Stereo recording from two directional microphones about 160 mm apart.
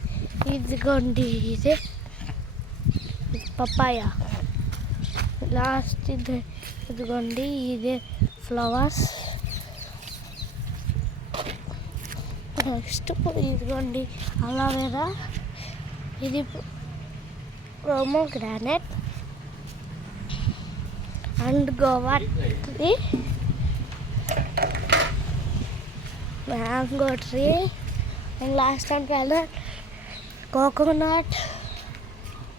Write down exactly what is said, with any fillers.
ఇదిగోండి ఇదే papaya. Last ఇది ఇదిగోండి ఇదే ఫ్లవర్స్. నెక్స్ట్ ఇదిగోండి అలోవెరా. ఇది pomegranate and Goa tree, mango tree and last and coconut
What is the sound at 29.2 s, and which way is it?
A child's voice, 15° left (ahead or behind).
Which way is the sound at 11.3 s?
35° right (ahead or behind).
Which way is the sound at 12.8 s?
40° left (ahead or behind).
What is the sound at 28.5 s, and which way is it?
A woman's voice, 40° left (ahead or behind).